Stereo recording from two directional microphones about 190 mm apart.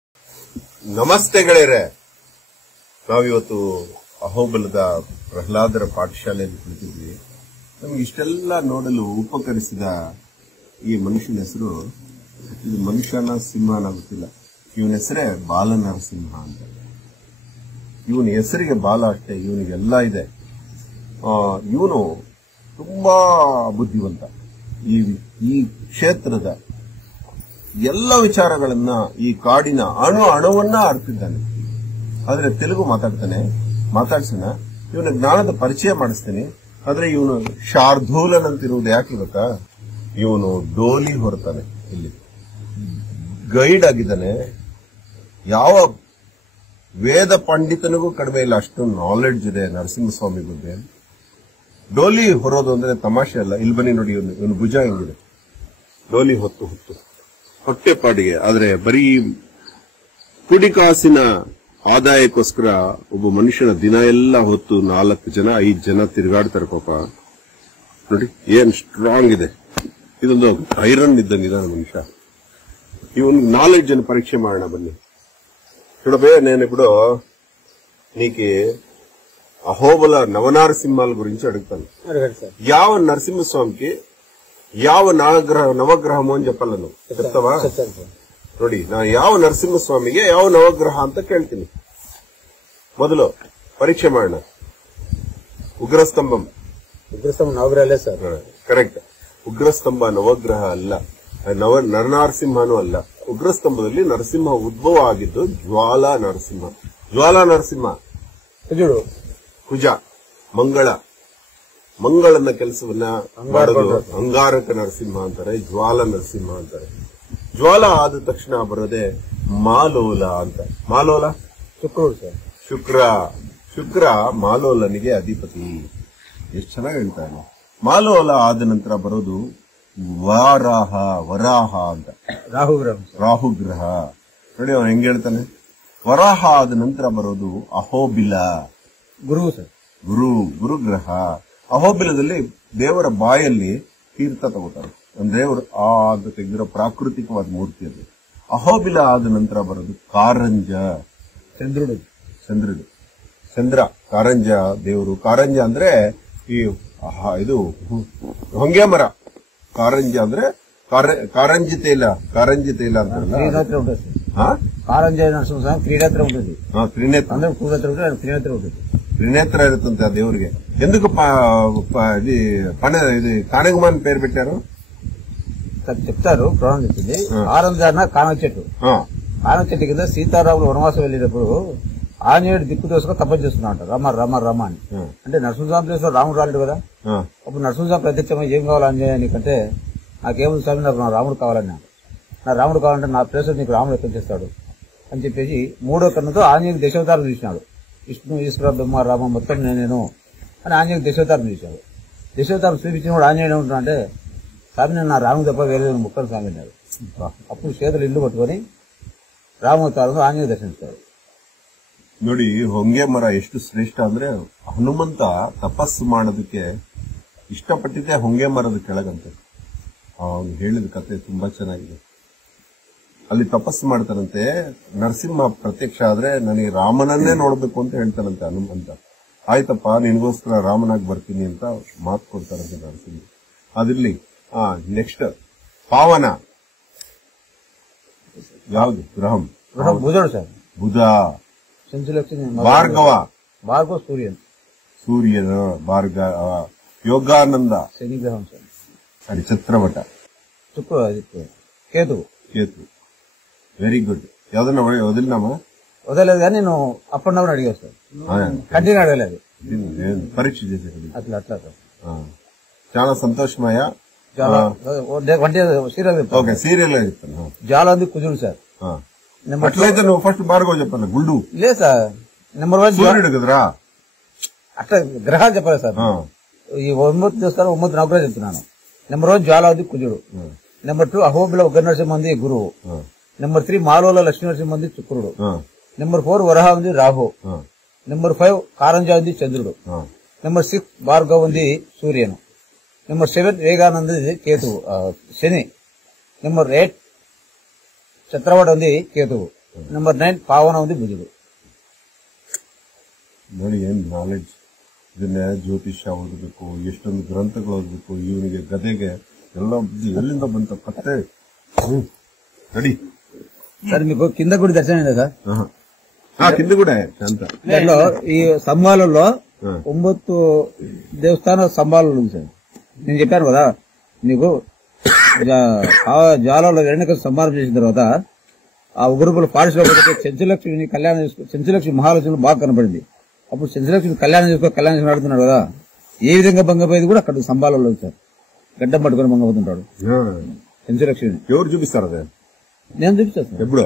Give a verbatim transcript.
ನಮಸ್ತೆ ಗೆಳೆಯರೆ, ನಾವಿವತ್ತು ಅಹೋಬಲದ ಪ್ರಹ್ಲಾದರ ಪಾಠಶಾಲೆಯಲ್ಲಿ ಕುಳಿತಿದ್ವಿ. ನಮ್ಗೆ ಇಷ್ಟೆಲ್ಲ ನೋಡಲು ಉಪಕರಿಸಿದ ಈ ಮನುಷ್ಯನ ಹೆಸರು, ಇದು ಮನುಷ್ಯನ ಸಿಂಹನ ಗೊತ್ತಿಲ್ಲ, ಇವನ ಹೆಸರೇ ಬಾಲನರಸಿಂಹ ಅಂತ. ಇವನ ಹೆಸರಿಗೆ ಬಾಲ ಅಷ್ಟೇ, ಇವನಿಗೆಲ್ಲ ಇದೆ. ಇವನು ತುಂಬಾ ಬುದ್ಧಿವಂತ. ಈ ಈ ಕ್ಷೇತ್ರದ ಎಲ್ಲ ವಿಚಾರಗಳನ್ನ, ಈ ಕಾಡಿನ ಅಣು ಅಣುವನ್ನ ಅರ್ತಿದ್ದಾನೆ. ಆದ್ರೆ ತೆಲುಗು ಮಾತಾಡ್ತಾನೆ, ಮಾತಾಡ್ಸೋಣ. ಇವನ ಜ್ಞಾನದ ಪರಿಚಯ ಮಾಡಿಸ್ತೇನೆ. ಆದ್ರೆ ಇವನು ಶಾರ್ದೂಲನ್ ಅಂತಿರುವುದು ಯಾಕೆ ಗೊತ್ತಾ? ಇವನು ಡೋಲಿ ಹೊರತಾನೆ, ಇಲ್ಲಿ ಗೈಡ್ ಆಗಿದ್ದಾನೆ. ಯಾವ ವೇದ ಪಂಡಿತನಿಗೂ ಕಡಿಮೆ ಇಲ್ಲ, ಅಷ್ಟು ನಾಲೆಡ್ಜ್ ಇದೆ ನರಸಿಂಹಸ್ವಾಮಿ ಬಗ್ಗೆ. ಡೋಲಿ ಹೊರೋದು ಅಂದ್ರೆ ತಮಾಷೆ ಅಲ್ಲ. ಇಲ್ಲಿ ಬನ್ನಿ ನೋಡಿ, ಇವನು ಇವನು ಭುಜ ಹೆಂಗಿದೆ, ಡೋಲಿ ಹೊತ್ತು ಹೊತ್ತು ಹೊಟ್ಟೆ ಪಾಡಿಗೆ. ಆದ್ರೆ ಬರೀ ಪುಡಿಕಾಸಿನ ಆದಾಯಕ್ಕೋಸ್ಕರ ಒಬ್ಬ ಮನುಷ್ಯನ ದಿನ ಎಲ್ಲ ಹೊತ್ತು ನಾಲ್ಕು ಜನ ಐದು ಜನ ತಿರುಗಾಡ್ತಾರೆ ಪಾಪ. ನೋಡಿ ಏನ್ ಸ್ಟ್ರಾಂಗ್ ಇದೆ, ಇದೊಂದು ಐರನ್ ಇದ್ದಂಗಿದೆ ಮನುಷ್ಯ. ಇವನ್ ನಾಲೆಡ್ಜ್ ಅನ್ನು ಪರೀಕ್ಷೆ ಮಾಡೋಣ ಬನ್ನಿ. చూడబోయే నేను ఇప్పుడు నీకు అహోబల నవనారసింహాల గురించి అడుగుతాను. యావ నరసింహస్వామికి ಯಾವ ನವಗ್ರಹ ನವಗ್ರಹಮೋ ಅಂತ చెప్పಲ್ಲ ನಾವು చెప్తావా? ನೋಡಿ, ನಾನು ಯಾವ ನರಸಿಂಹಸ್ವಾಮಿಗೆ ಯಾವ ನವಗ್ರಹ ಅಂತ ಕೇಳ್ತೀನಿ. ಮೊದಲು ಪರೀಕ್ಷೆ ಮಾಡೋಣ. ಉಗ್ರಸ್ತಂಭಂ ಉಗ್ರಸ್ತಂಭ ನವಗ್ರಹ ಅಲ್ಲ ಸರ್? ಕರೆಕ್ಟ್. ಉಗ್ರಸ್ತಂಭ ನವಗ್ರಹ ಅಲ್ಲ, ನವ ನರನಾರಸಿಂಹನೂ ಅಲ್ಲ. ಉಗ್ರಸ್ತಂಭದಲ್ಲಿ ನರಸಿಂಹ ಉದ್ಭವ ಆಗಿದ್ದು ಜ್ವಾಲಾ ನರಸಿಂಹ. ಜ್ವಾಲಾ ನರಸಿಂಹ ಕುಜ, ಮಂಗಳ, ಮಂಗಳನ ಕೆಲಸವನ್ನ ಮಾಡೋದು ಅಂಗಾರಕ ನರಸಿಂಹ ಅಂತಾರೆ, ಜ್ವಾಲ ನರಸಿಂಹ ಅಂತಾರೆ. ಜ್ವಾಲ ಆದ ತಕ್ಷಣ ಬರೋದೇ ಮಾಲೋಲ ಅಂತ. ಮಾಲೋಲ ಶುಕ್ರ ಸರ್. ಶುಕ್ರ ಶುಕ್ರ ಮಾಲೋಲನಿಗೆ ಅಧಿಪತಿ. ಎಷ್ಟು ಚೆನ್ನಾಗಿ ಹೇಳ್ತಾನೆ. ಮಾಲೋಲ ಆದ ನಂತರ ಬರೋದು ವಾರಾಹ, ವರಾಹ ಅಂತ. ರಾಹುಗ್ರಹ ರಾಹುಗ್ರಹ ನೋಡಿ ಅವನು ಹೆಂಗ್ ಹೇಳ್ತಾನೆ. ವರಾಹ ಆದ ನಂತರ ಬರೋದು ಅಹೋಬಿಲ, ಗುರು ಸರ್. ಗುರು ಗುರುಗ್ರಹ. ಅಹೋಬಿಲದಲ್ಲಿ ದೇವರ ಬಾಯಲ್ಲಿ ತೀರ್ಥ ತಗೋತಾರೆ. ದೇವರು ಆ ಅಂತ ತೆಗೆದಿರೋ ಪ್ರಾಕೃತಿಕವಾದ ಮೂರ್ತಿ ಅದು. ಅಹೋಬಿಲ ಆದ ನಂತರ ಬರೋದು ಕಾರಂಜ, ಚಂದ್ರುಡು. ಚಂದ್ರುಡು ಚಂದ್ರ ಕಾರಂಜ ದೇವರು. ಕಾರಂಜ ಅಂದ್ರೆ ಈ ಇದು ಹೊಂಗೆ ಮರ. ಕಾರಂಜ ಅಂದ್ರೆ ಕಾರಂಜಿ ತೈಲ, ಕಾರಂಜಿ ತೈಲ ಅಂತ. ಕಾರಂಜ ತ್ರಿನೇತ್ರ ఉంటుంది. ತ್ರಿನೇತ್ರ ಅಂದ್ರೆ ತ್ರಿನೇತ್ರ ఉంటుంది. త్రినేత్ర ఇరుతుంటే ఆ దేవుడికి ఎందుకు పణ ఇది కాణిగమాన్ పేరు పెట్టారు? చెప్తారు పురాణం చెప్పింది. ఆనందాన కాన చెట్టు, కాన చెట్టు కింద సీతారాములు వనవాసం వెళ్ళేటప్పుడు ఆంజనేయుడు దిక్కు దోసుగా తపస్సు చేస్తున్నా అంటారు. రమ రమ రమ అని. అంటే నరసింహస్వామి ప్లేస్ లో రాముడు రాలేడు కదా. అప్పుడు నరసింహస్వామి ప్రత్యక్షమై ఏం కావాలి ఆంజనేయ నీకంటే, నాకేముంది స్వామి నాకు నా రాముడు కావాలని, నా రాముడు కావాలంటే నా ప్లేస్ లో నీకు రాముడు ఎక్కడ చేస్తాడు అని చెప్పేసి మూడో కన్నుతో ఆంజనేయుడు దశావతారం చూసినాడు. విష్ణు ఈశ్వర బ్రహ్మ రామ మొత్తం నేను అని ఆంజనేయుడు దశావతారం చూశాడు. దశావతారం చూపించిన కూడా ఆంజనేయుడు ఏమంటున్నా అంటే, స్వామి నేను నా రాముడు తప్ప వేరే ముక్కలు స్వామి అన్నాడు. అప్పుడు చేతులు ఇల్లు పట్టుకొని ರಾಮವತಾರನು ಆಂಜನೇಯ ದರ್ಶನಿಸ್ತಾರೆ. ನೋಡಿ ಹೊಂಗೆ ಮರ ಎಷ್ಟು ಶ್ರೇಷ್ಠ ಅಂದ್ರೆ ಹನುಮಂತ ತಪಸ್ಸು ಮಾಡೋದಕ್ಕೆ ಇಷ್ಟಪಟ್ಟಿದ್ದೆ ಹೊಂಗೆ ಮರದ ಕೆಳಗಂತೆ. ಅವ್ನು ಹೇಳಿದ ಕತೆ ತುಂಬಾ ಚೆನ್ನಾಗಿದೆ. ಅಲ್ಲಿ ತಪಸ್ಸು ಮಾಡ್ತಾರಂತೆ. ನರಸಿಂಹ ಪ್ರತ್ಯಕ್ಷ ಆದ್ರೆ ನನಗೆ ರಾಮನನ್ನೇ ನೋಡ್ಬೇಕು ಅಂತ ಹೇಳ್ತಾರಂತೆ ಹನುಮಂತ. ಆಯ್ತಪ್ಪ ನಿನಗೋಸ್ಕರ ರಾಮನಾಗಿ ಬರ್ತೀನಿ ಅಂತ ಮಾತು ಕೊಡ್ತಾರಂತೆ ನರಸಿಂಹ. ಅದಿರ್ಲಿ. ಆ ನೆಕ್ಸ್ಟ್ ಪಾವನ ಯಾವ್ದು? ಗ್ರಹಂ ಬುಧ ಸರ್. ಬುಧ. ಭಾರ್ಗವ. ಭಾರ್ಗವ ಸೂರ್ಯನ್. ಸೂರ್ಯನ ಭಾರ್ಗವ. Yogananda Shani Graham sir. అది చిత్రవట. శుక్రవాదిత్య. కేతు. కేతు. Very good. ఏదన్నా వదిలినామా? వదలేదు కానీ నేను అప్పటినప్పుడు అడిగా సార్. కంటిన్యూ అడగలేదు. పరీక్ష చేసేది అట్లా అట్లా సార్. చాలా సంతోషమయ్యా. సీరియల్ ఓకే సీరియల్ చెప్తాను. జాలంది కుజుడు సార్. అట్లయితే నువ్వు ఫస్ట్ భార్గవ చెప్పాలి. గుల్డు లేదు సార్. నెంబర్ వన్ సూర్యుడు కదరా. అట్లా గ్రహాలు చెప్పాలి సార్. ఈ ఒంబత్తు చూస్తారు. ఒంబత్తు నాకు కూడా చెప్తున్నాను. నెంబర్ వన్ జ్వాలాది కుజుడు. నెంబర్ టూ అహోబిల ఉగ్ర నరసింహంది గురువు. నెంబర్ త్రీ మాలోల లక్ష్మీ నరసింహంది శుక్రుడు. నెంబర్ ఫోర్ వరహ ఉంది రాహు. నెంబర్ ఫైవ్ కారంజా ఉంది చంద్రుడు. నెంబర్ సిక్స్ భార్గవ్ ఉంది సూర్యను. నెంబర్ సెవెన్ వేగానంద కేతువు శని. నెంబర్ ఎయిట్ చత్రవడ ఉంది కేతువు. నెంబర్ నైన్ పావన ఉంది బుధుడు. ನೋಡಿ ಏನ್ ನಾಲೆಡ್ಜ್. ಇದನ್ನ ಜ್ಯೋತಿಷ್ಯ ಓದಬೇಕು, ಎಷ್ಟೊಂದು ಗ್ರಂಥಗಳು ಓದಬೇಕು. ಇವನಿಗೆ ಗದೆಗೆ ಎಲ್ಲ ಎಲ್ಲಿಂದ ಬಂತ ಕತ್ತೆ. Ready sir. మీకు కింద గుడి దర్శనం అయిందా సార్? కింద కూడా దాంట్లో ఈ స్తంభాలలో ఒంబత్తు దేవస్థాన స్తంభాలు ఉంది సార్. నేను చెప్పాను కదా నీకు జ్వాలలో వెనక సంహారం చేసిన తర్వాత ఆ ఉగ్రపుల పాడిలో చెంచులక్ష్మిని కళ్యాణం చేసుకో చెంచులక్ష్మి మహాలక్ష్మి బాగా కనపడింది. అప్పుడు చెంచులక్ష్మి కళ్యాణం చేసుకో కళ్యాణం నడుతున్నాడు కదా. ఏ విధంగా భంగపోయేది కూడా అక్కడ సంబాలలో సార్. గడ్డం పట్టుకుని భంగపోతుంటాడు చెంచులక్ష్మిని. ఎవరు చూపిస్తారు? అదే నేను చూపిస్తాను సార్. ఎప్పుడు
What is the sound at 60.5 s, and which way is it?
A man's voice, 55° left (ahead or behind).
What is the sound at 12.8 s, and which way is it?
Speech, 15° left (ahead or behind).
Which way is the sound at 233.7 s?
15° left (ahead or behind).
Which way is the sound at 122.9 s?
10° left (ahead or behind).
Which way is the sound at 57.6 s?
55° left (ahead or behind).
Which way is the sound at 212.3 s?
15° left (ahead or behind).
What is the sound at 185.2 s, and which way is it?
A man's voice, 10° right (ahead or behind).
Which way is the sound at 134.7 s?
15° left (ahead or behind).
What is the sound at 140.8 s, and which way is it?
A man's voice, 15° left (ahead or behind).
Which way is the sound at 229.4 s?
20° left (ahead or behind).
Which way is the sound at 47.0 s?
15° left (ahead or behind).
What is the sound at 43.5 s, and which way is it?
A man's voice, 15° left (ahead or behind).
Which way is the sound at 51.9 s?
15° left (ahead or behind).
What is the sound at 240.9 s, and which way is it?
Speech, 15° left (ahead or behind).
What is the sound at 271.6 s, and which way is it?
A man's voice, 15° right (ahead or behind).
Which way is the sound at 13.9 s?
Centre (ahead or behind).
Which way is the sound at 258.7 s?
5° right (ahead or behind).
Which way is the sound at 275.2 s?
10° right (ahead or behind).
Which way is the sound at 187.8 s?
5° right (ahead or behind).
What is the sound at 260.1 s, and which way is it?
A man's voice, 15° left (ahead or behind).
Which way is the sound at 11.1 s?
Centre (ahead or behind).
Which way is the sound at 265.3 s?
10° right (ahead or behind).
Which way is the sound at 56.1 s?
15° left (ahead or behind).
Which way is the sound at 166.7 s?
5° left (ahead or behind).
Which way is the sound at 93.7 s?
15° left (ahead or behind).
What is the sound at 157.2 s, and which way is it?
A man's voice, 5° left (ahead or behind).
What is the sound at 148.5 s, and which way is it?
A man's voice, 15° left (ahead or behind).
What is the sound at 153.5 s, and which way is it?
A man's voice, 15° left (ahead or behind).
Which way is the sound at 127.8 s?
15° left (ahead or behind).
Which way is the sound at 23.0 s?
15° left (ahead or behind).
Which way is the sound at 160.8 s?
10° left (ahead or behind).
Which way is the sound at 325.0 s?
20° left (ahead or behind).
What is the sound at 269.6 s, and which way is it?
A man's voice, 15° left (ahead or behind).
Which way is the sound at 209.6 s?
10° right (ahead or behind).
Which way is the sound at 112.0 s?
15° left (ahead or behind).